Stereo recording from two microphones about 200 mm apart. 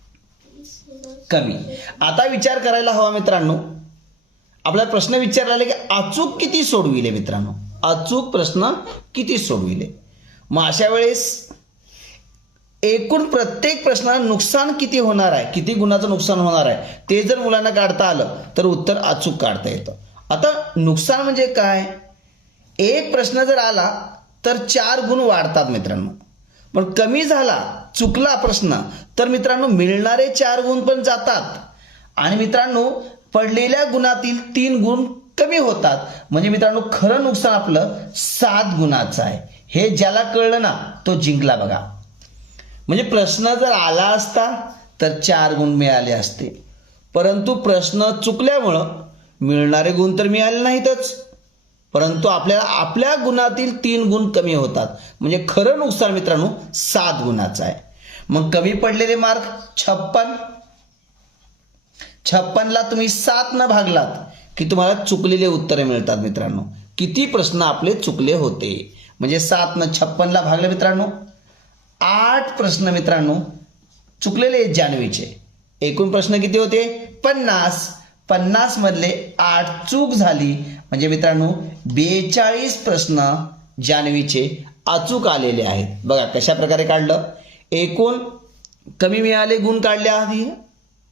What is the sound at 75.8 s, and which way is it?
A man's voice, 35° right (ahead or behind).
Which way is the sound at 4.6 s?
35° right (ahead or behind).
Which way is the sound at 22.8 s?
50° right (ahead or behind).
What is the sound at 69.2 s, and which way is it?
Speech, 40° right (ahead or behind).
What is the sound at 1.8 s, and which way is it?
A man's voice, 50° right (ahead or behind).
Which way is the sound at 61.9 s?
55° right (ahead or behind).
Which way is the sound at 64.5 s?
35° right (ahead or behind).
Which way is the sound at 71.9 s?
55° right (ahead or behind).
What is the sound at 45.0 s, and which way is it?
Speech, 50° right (ahead or behind).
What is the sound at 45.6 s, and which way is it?
Speech, 55° right (ahead or behind).